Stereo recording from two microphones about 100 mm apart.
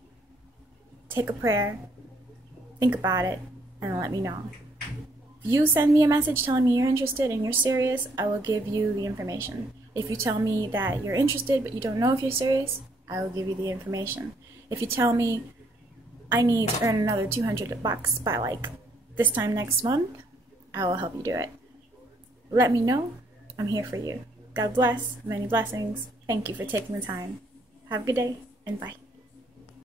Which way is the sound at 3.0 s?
30° right (ahead or behind).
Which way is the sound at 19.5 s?
35° right (ahead or behind).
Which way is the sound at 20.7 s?
45° right (ahead or behind).